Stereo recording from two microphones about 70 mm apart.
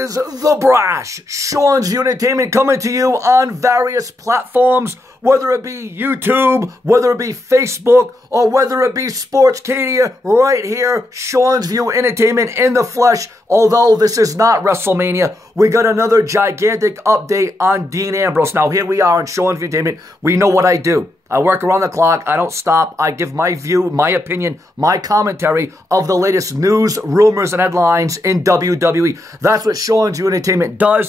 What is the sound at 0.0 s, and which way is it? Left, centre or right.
Speech, right.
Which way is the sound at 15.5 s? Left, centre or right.
Right.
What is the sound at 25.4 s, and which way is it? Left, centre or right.
Speech, right.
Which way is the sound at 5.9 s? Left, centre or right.
Right.